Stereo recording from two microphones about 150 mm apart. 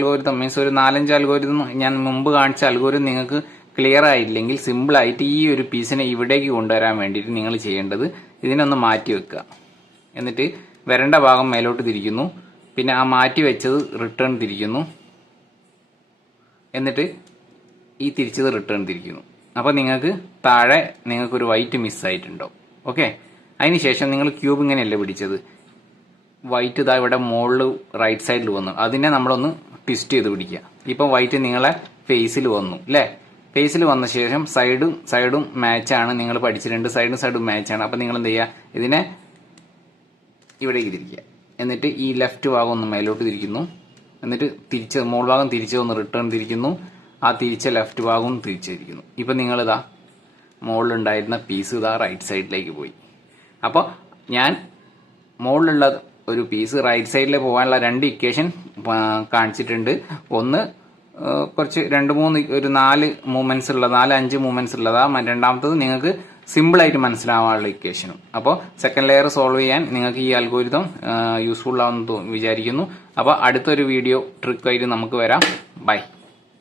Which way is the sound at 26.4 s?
10° left (ahead or behind).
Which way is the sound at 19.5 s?
15° left (ahead or behind).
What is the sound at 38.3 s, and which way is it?
Speech, 15° left (ahead or behind).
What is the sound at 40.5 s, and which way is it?
Speech, 20° left (ahead or behind).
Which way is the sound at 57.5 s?
15° left (ahead or behind).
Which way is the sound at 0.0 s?
15° left (ahead or behind).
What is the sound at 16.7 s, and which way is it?
Speech, 10° left (ahead or behind).